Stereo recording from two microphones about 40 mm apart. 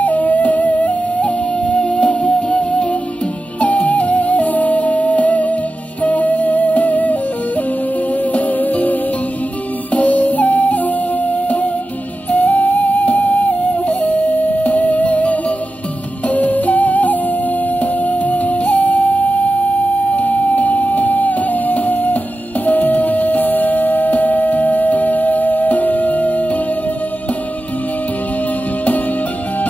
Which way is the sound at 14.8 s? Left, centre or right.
Left.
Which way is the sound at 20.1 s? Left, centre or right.
Left.